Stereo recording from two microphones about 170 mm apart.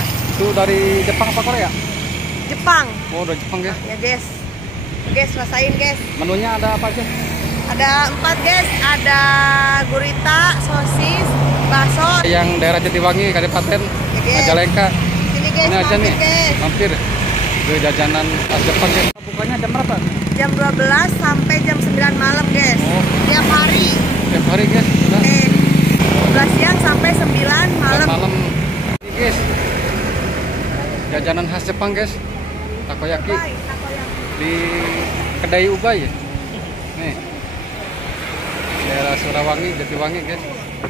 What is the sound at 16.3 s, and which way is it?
Speech, 25° left (ahead or behind).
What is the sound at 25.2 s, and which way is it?
Vehicle, 10° left (ahead or behind).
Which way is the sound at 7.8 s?
20° left (ahead or behind).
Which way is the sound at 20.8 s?
15° left (ahead or behind).